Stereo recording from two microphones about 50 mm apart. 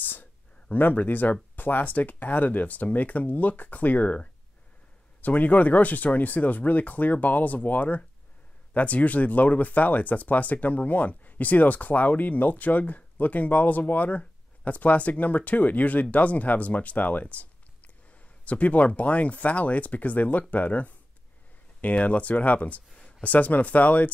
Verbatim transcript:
shorts. Remember, these are plastic additives to make them look clearer. So when you go to the grocery store and you see those really clear bottles of water, that's usually loaded with phthalates. That's plastic number one. You see those cloudy milk jug looking bottles of water? That's plastic number two. It usually doesn't have as much phthalates. So people are buying phthalates because they look better. And let's see what happens. Assessment of phthalates.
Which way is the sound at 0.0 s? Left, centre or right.
Left.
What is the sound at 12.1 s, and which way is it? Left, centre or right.
Speech, left.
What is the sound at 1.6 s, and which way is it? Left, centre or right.
Speech, left.